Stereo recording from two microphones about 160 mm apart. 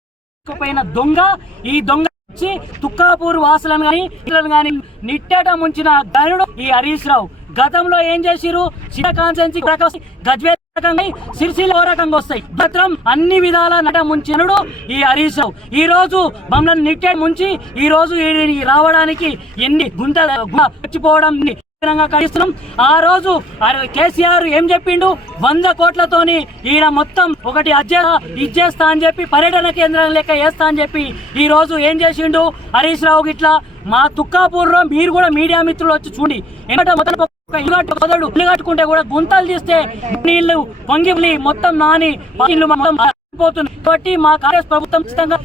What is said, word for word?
దొంగ ఈ దొంగ తుక్కాపూర్ వాసులను కానీ కానీ నిట్టేట ముంచిన గనుడు ఈ హరీష్ రావు. గతంలో ఏం చేసిరు, కాన్సెన్సీ గజ్వేల్ సిరిసిల్ల రకంగా వస్తాయి. మాత్రం అన్ని విధాల నట ముంచినడు ఈ హరీష్ రావు. ఈ రోజు మమ్మల్ని నిట్టే ముంచి ఈ రోజు రావడానికి ఎన్ని గుంత వచ్చిపోవడం ఆ రోజు కేసీఆర్ ఏం చెప్పిండు, వంద కోట్లతోని ఈయన మొత్తం ఒకటి అజ్జే ఇచ్చేస్తా అని చెప్పి పర్యటన కేంద్రం లెక్క వేస్తా అని చెప్పి ఈ రోజు ఏం చేసిండు హరీష్ రావు గిట్లా. మా తుక్కాపూర్లో మీరు కూడా మీడియా మిత్రులు వచ్చి చూడండి, ఎందుకంటే మొత్తం ఇల్లు కట్టుకుంటే కూడా గుంతలు తీస్తే నీళ్లు పొంగి మొత్తం నాని పోతుంది. కాబట్టి మా కాంగ్రెస్ ప్రభుత్వం ఖచ్చితంగా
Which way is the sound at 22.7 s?
5° left (ahead or behind).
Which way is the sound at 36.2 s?
Centre (ahead or behind).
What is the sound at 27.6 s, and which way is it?
Speech, 35° left (ahead or behind).